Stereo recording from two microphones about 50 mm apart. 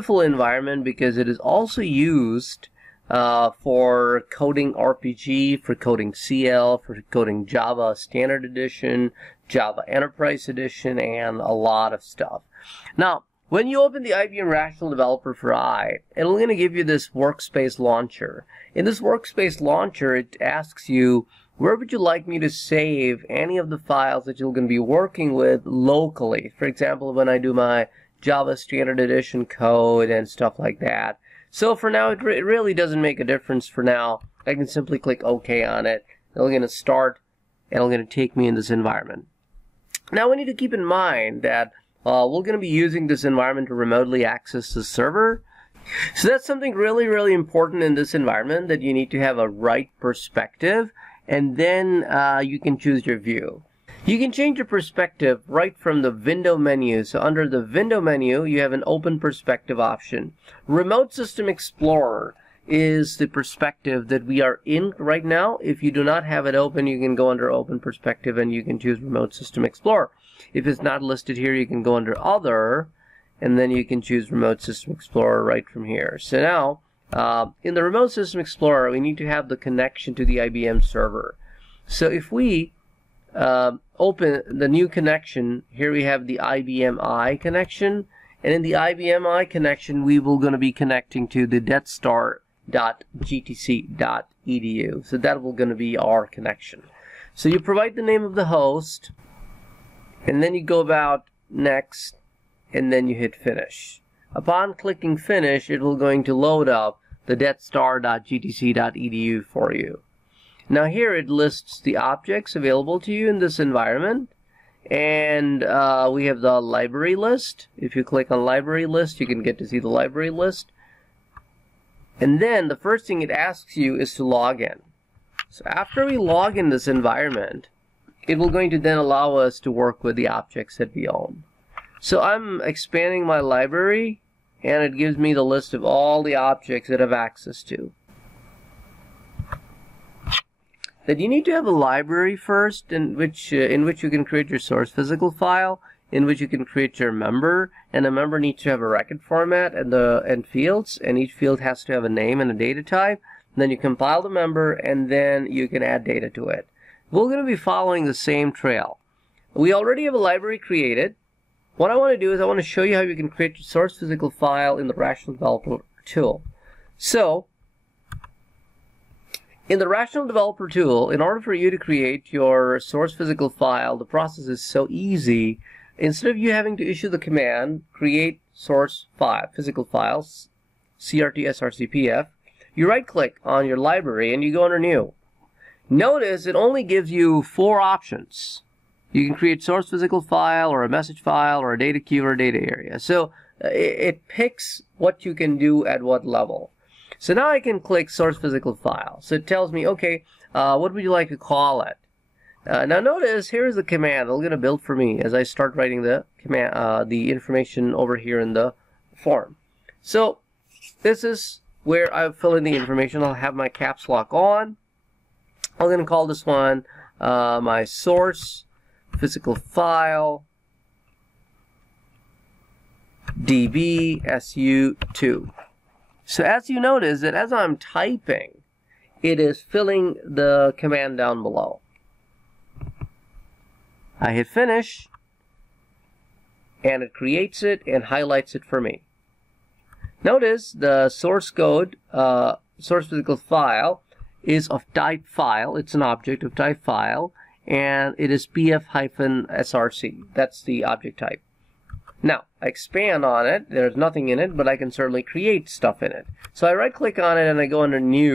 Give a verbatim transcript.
beautiful environment because it is also used uh, for coding R P G, for coding C L, for coding Java Standard Edition, Java Enterprise Edition, and a lot of stuff. Now, when you open the I B M Rational Developer for I, it's going to give you this workspace launcher. In this workspace launcher, it asks you, where would you like me to save any of the files that you're going to be working with locally? For example, when I do my Java Standard Edition code and stuff like that. So for now, it, re it really doesn't make a difference for now. I can simply click OK on it. It's going to start, and it's going to take me in this environment. Now, we need to keep in mind that uh, we're going to be using this environment to remotely access the server. So that's something really, really important in this environment, that you need to have a right perspective, and then uh, you can choose your view. You can change your perspective right from the window menu. So under the window menu, you have an open perspective option. Remote System Explorer is the perspective that we are in right now. If you do not have it open, you can go under open perspective and you can choose Remote System Explorer. If it's not listed here, you can go under other, and then you can choose Remote System Explorer right from here. So now, uh, in the Remote System Explorer, we need to have the connection to the I B M server. So if we uh, open the new connection, here we have the I B M I connection, and in the I B M I connection, we will going to be connecting to the Death Star dot G T C dot E D U. So that will going to be our connection. So you provide the name of the host, and then you go about next, and then you hit finish. Upon clicking finish, it will going to load up the Death Star dot G T C dot E D U for you. Now here it lists the objects available to you in this environment, and uh, we have the library list. If you click on library list, you can get to see the library list. And then the first thing it asks you is to log in. So after we log in this environment, it will going to then allow us to work with the objects that we own. So I'm expanding my library, and it gives me the list of all the objects that I have access to. That you need to have a library first, in which uh, in which you can create your source physical file, in which you can create your member, and a member needs to have a record format and the and fields, and each field has to have a name and a data type. And then you compile the member, and then you can add data to it. We're going to be following the same trail. We already have a library created. What I want to do is I want to show you how you can create your source physical file in the Rational Developer tool. So, in the Rational Developer tool, in order for you to create your source physical file, the process is so easy. Instead of you having to issue the command, create source file, physical files, C R T S R C P F, you right click on your library and you go under new. Notice it only gives you four options. You can create source physical file, or a message file, or a data queue, or a data area. So uh, it, it picks what you can do at what level. So now I can click source physical file. So it tells me, okay, uh, what would you like to call it? Uh, now notice here's the command it's going to build for me as I start writing the command, uh, the information over here in the form. So this is where I fill in the information. I'll have my caps lock on. I'm going to call this one uh, my source physical file D B S U two. So as you notice that as I'm typing, it is filling the command down below. I hit finish, and it creates it and highlights it for me. Notice the source code, uh, source physical file, is of type file. It's an object of type file, and it is P F S R C. That's the object type. Now, I expand on it. There's nothing in it, but I can certainly create stuff in it. So I right click on it and I go under new.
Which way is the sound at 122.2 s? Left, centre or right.
Centre.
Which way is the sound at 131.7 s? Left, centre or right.
Centre.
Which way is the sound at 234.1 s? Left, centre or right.
Centre.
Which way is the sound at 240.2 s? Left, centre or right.
Centre.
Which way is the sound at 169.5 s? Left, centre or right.
Centre.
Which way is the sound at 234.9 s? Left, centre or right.
Centre.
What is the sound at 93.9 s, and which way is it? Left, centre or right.
Speech, centre.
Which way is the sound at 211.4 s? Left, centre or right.
Centre.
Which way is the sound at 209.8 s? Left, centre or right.
Centre.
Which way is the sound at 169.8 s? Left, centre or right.
Centre.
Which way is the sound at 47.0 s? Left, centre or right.
Centre.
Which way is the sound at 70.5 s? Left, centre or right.
Centre.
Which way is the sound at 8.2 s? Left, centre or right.
Centre.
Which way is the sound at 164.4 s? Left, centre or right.
Centre.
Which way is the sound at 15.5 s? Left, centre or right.
Centre.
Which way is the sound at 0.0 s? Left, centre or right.
Centre.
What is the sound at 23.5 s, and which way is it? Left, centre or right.
Speech, centre.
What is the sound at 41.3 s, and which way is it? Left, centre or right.
Speech, centre.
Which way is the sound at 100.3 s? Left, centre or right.
Centre.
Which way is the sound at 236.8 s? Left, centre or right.
Centre.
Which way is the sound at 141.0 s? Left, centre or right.
Centre.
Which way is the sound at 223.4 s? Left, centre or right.
Centre.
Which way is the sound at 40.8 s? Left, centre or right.
Centre.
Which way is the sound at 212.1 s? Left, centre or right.
Centre.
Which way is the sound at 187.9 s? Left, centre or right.
Centre.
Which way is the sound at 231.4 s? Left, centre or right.
Centre.